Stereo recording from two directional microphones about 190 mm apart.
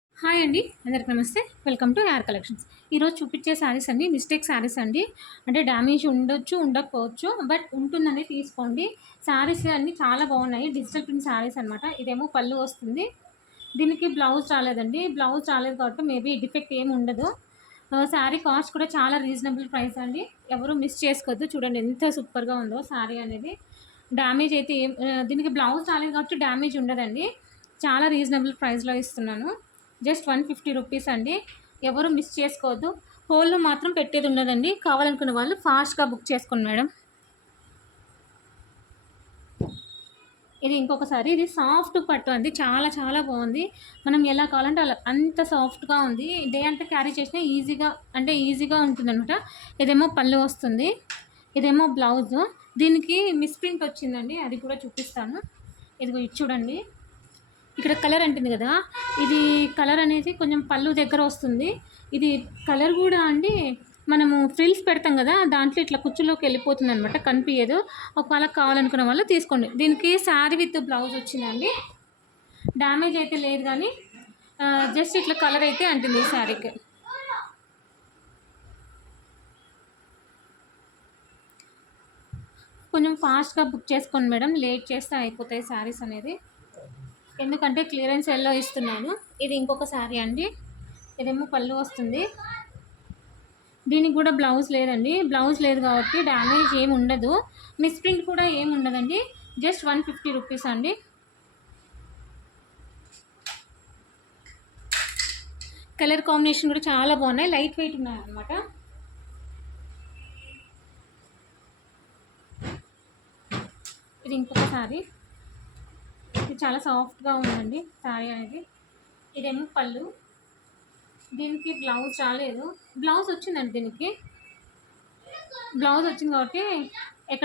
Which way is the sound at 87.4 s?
75° left (ahead or behind).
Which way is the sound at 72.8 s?
70° left (ahead or behind).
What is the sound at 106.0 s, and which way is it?
A woman's voice, 55° left (ahead or behind).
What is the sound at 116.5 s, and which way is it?
A woman's voice, 65° left (ahead or behind).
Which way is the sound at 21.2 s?
40° left (ahead or behind).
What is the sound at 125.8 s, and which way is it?
A woman's voice, 70° left (ahead or behind).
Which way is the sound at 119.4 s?
65° left (ahead or behind).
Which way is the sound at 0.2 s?
55° left (ahead or behind).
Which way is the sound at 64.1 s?
70° left (ahead or behind).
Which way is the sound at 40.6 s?
70° left (ahead or behind).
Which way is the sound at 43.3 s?
65° left (ahead or behind).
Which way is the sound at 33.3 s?
50° left (ahead or behind).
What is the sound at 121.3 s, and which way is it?
A woman's voice, 65° left (ahead or behind).